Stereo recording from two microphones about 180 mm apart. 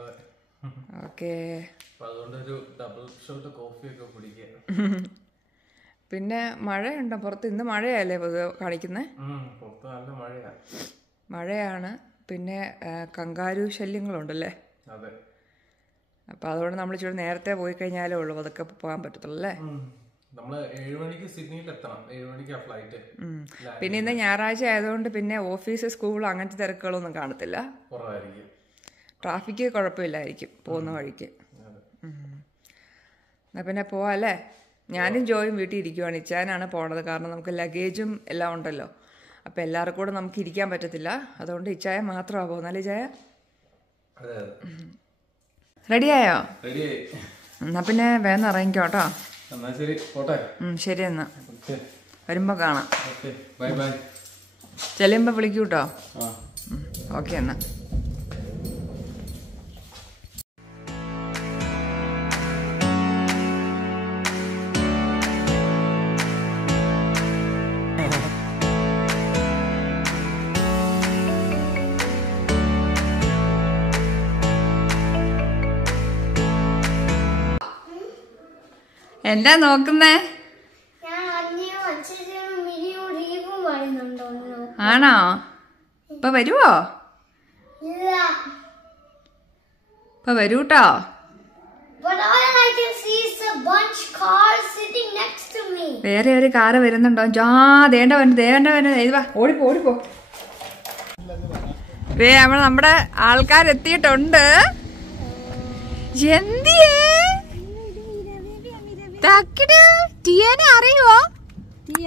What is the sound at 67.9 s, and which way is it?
Music, 5° right (ahead or behind).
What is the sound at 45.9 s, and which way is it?
Speech, centre (ahead or behind).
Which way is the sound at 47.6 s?
5° right (ahead or behind).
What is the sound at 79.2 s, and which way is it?
A woman's voice, 5° right (ahead or behind).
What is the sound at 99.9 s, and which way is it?
Speech, 20° left (ahead or behind).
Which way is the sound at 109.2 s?
20° right (ahead or behind).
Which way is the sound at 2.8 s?
5° right (ahead or behind).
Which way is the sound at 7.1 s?
20° right (ahead or behind).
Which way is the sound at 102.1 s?
5° right (ahead or behind).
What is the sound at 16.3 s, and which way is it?
Speech, 5° right (ahead or behind).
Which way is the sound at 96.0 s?
5° right (ahead or behind).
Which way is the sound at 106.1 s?
5° right (ahead or behind).